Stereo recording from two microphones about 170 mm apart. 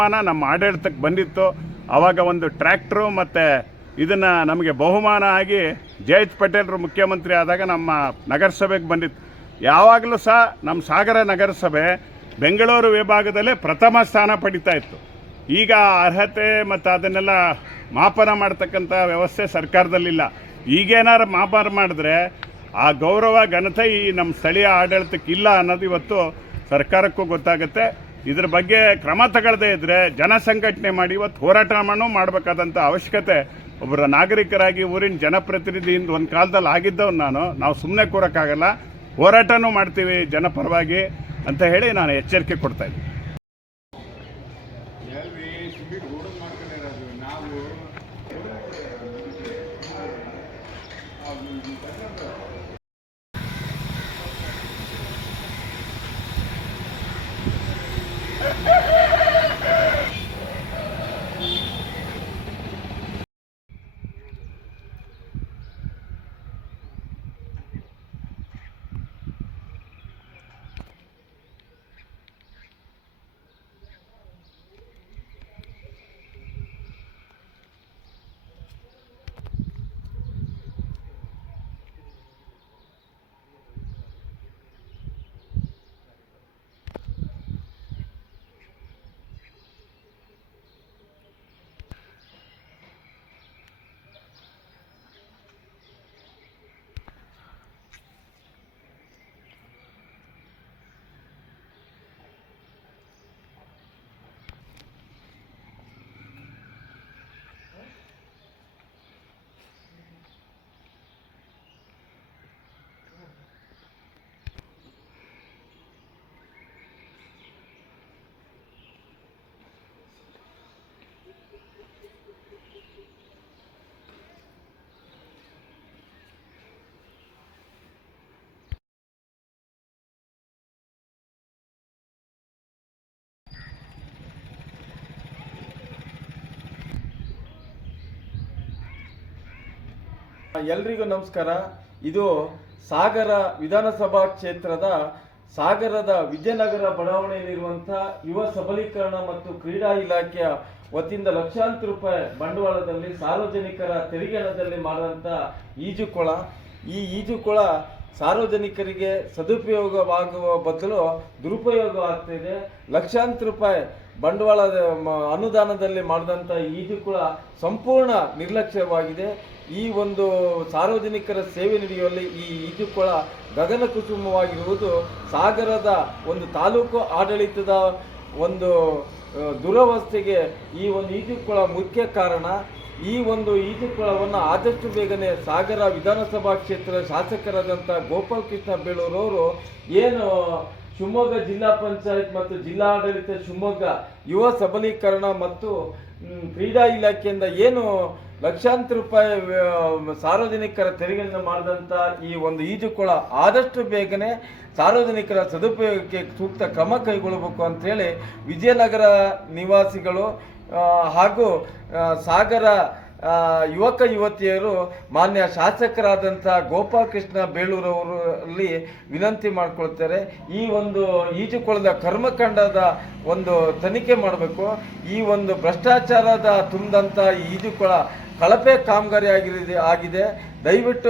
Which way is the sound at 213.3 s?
5° left (ahead or behind).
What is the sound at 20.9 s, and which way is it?
Speech, 15° right (ahead or behind).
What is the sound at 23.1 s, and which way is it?
A man's voice, 15° right (ahead or behind).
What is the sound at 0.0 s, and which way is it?
Speech, 10° right (ahead or behind).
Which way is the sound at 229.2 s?
25° left (ahead or behind).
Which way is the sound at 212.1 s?
25° left (ahead or behind).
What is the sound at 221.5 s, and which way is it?
Speech, 5° left (ahead or behind).